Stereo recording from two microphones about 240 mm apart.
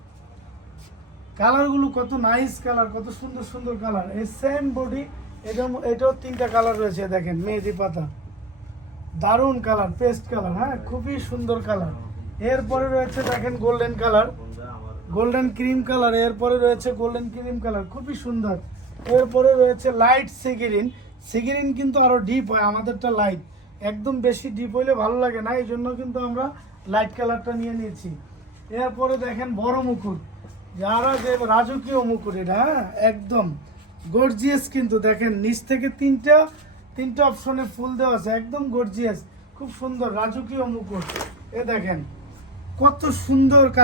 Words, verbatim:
কালারগুলো কত nice colour, কত সুন্দর সুন্দর কালার। এই সেম বডি, এটা এটাও তিনটা কালার রয়েছে, দেখেন মেহেদি পাতা, দারুণ কালার, পেস্ট কালার, হ্যাঁ খুবই সুন্দর কালার। এরপরে রয়েছে দেখেন golden colour, golden cream colour, এরপরে রয়েছে গোল্ডেন ক্রিম কালার, খুবই সুন্দর। এরপরে রয়েছে লাইট সিগিরিন, সিগিরিন কিন্তু আরও ডিপ হয়, আমাদেরটা লাইট, একদম বেশি ডিপ হইলে ভালো লাগে না, এই জন্য কিন্তু আমরা লাইট কালারটা নিয়ে নিয়েছি। এরপরে দেখেন বড় মুকুট, যারা যে রাজকীয় মুকুট, এটা হ্যাঁ একদম গর্জিয়াস, কিন্তু দেখেন নিচ থেকে তিনটা তিনটা অপশনে ফুল দেওয়া আছে, একদম গর্জিয়াস, খুব সুন্দর রাজকীয় মুকুট। এ দেখেন কত সুন্দর।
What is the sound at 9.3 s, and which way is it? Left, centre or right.
Speech, centre.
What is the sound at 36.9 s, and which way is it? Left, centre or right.
Speech, right.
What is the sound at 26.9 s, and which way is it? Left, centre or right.
Speech, centre.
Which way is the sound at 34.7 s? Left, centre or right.
Right.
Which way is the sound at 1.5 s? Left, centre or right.
Right.